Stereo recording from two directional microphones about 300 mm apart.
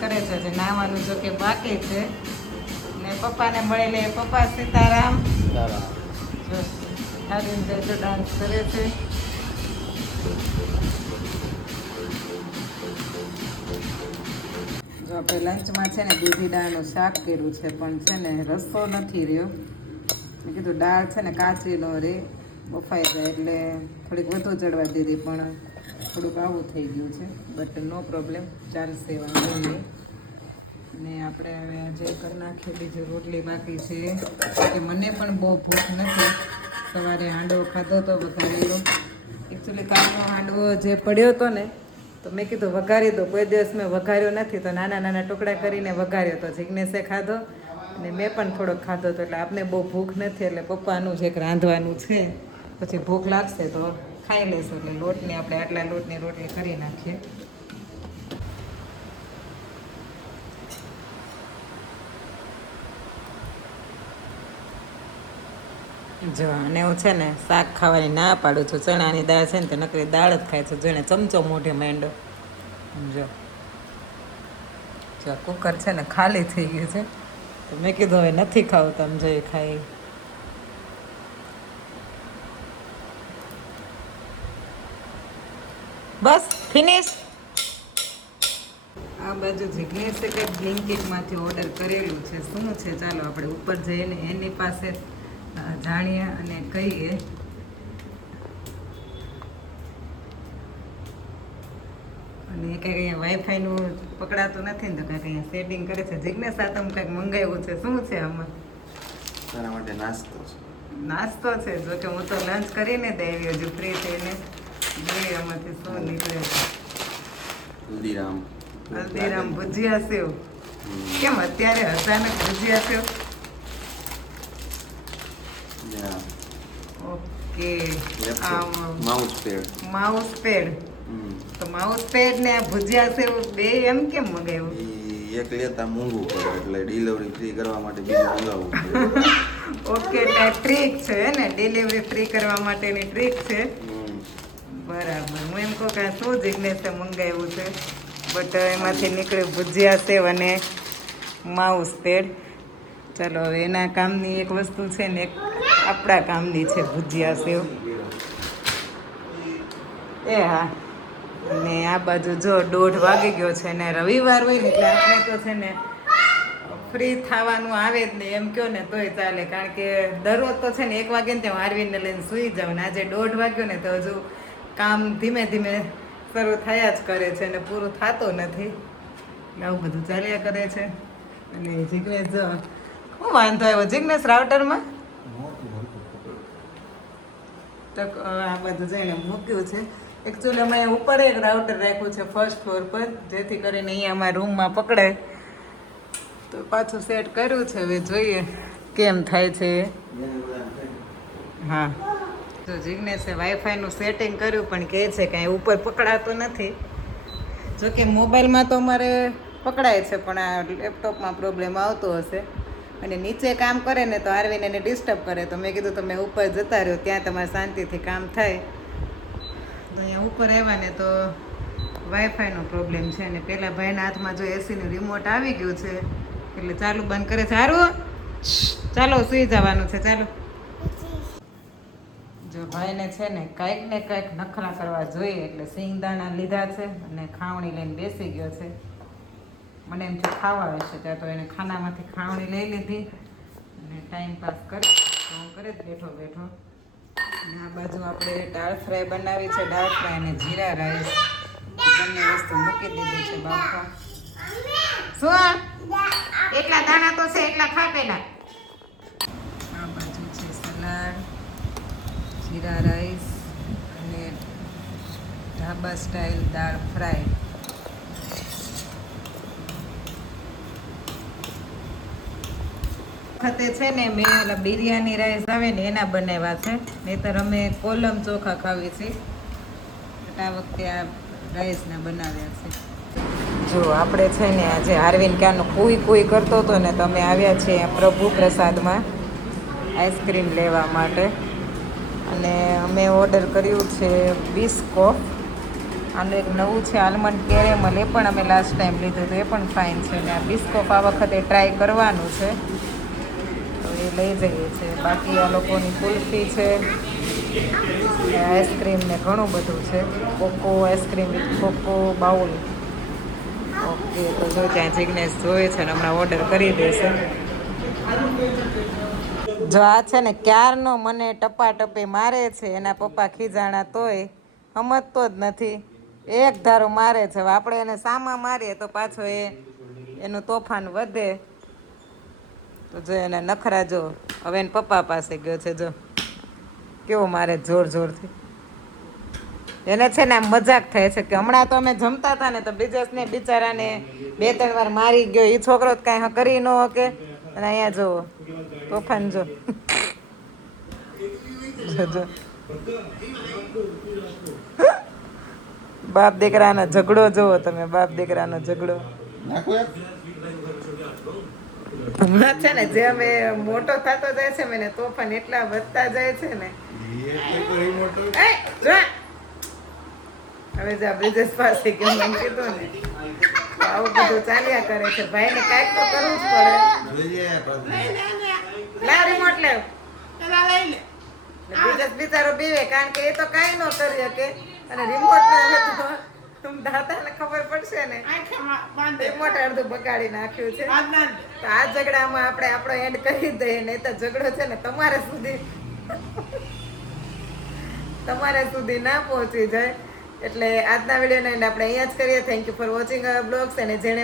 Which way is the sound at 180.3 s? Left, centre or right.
Right.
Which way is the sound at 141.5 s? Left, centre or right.
Centre.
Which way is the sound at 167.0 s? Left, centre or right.
Centre.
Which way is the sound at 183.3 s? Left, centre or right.
Centre.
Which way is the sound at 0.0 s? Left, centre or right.
Centre.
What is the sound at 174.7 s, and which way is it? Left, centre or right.
Speech, centre.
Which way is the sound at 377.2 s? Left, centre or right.
Left.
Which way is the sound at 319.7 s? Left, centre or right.
Centre.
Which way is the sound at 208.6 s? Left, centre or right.
Centre.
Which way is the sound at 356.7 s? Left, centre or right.
Centre.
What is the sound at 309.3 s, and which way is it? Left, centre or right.
A woman's voice, centre.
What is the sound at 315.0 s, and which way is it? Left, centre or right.
Speech, centre.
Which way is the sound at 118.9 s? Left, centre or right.
Centre.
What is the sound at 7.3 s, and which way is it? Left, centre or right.
A woman's voice, centre.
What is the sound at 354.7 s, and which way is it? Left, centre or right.
Hiccup, centre.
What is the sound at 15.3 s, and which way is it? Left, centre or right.
Dishes, centre.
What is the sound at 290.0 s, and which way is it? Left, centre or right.
Speech, centre.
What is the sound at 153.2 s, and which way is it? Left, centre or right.
Speech, centre.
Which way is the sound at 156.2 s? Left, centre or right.
Centre.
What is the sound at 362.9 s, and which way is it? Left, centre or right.
Speech, centre.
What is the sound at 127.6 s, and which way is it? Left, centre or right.
Speech, centre.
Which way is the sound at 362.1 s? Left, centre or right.
Right.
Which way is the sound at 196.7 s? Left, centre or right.
Centre.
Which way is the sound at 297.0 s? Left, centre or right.
Centre.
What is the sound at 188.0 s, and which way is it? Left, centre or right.
A woman's voice, centre.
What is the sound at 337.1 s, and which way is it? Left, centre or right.
A woman's voice, centre.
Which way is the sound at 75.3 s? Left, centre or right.
Centre.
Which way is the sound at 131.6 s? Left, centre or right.
Centre.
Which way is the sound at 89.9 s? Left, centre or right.
Centre.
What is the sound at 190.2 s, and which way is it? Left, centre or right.
Speech, centre.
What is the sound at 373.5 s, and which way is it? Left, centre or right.
Fowl, centre.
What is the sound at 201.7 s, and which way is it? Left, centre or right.
A woman's voice, centre.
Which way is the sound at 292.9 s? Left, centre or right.
Centre.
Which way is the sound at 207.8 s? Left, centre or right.
Right.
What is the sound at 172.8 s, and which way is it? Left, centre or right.
Speech, centre.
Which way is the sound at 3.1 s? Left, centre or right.
Centre.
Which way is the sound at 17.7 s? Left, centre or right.
Centre.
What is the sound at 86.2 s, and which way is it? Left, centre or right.
A woman's voice, centre.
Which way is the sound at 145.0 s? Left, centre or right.
Centre.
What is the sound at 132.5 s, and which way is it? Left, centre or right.
Speech, centre.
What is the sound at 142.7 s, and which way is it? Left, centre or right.
Speech, centre.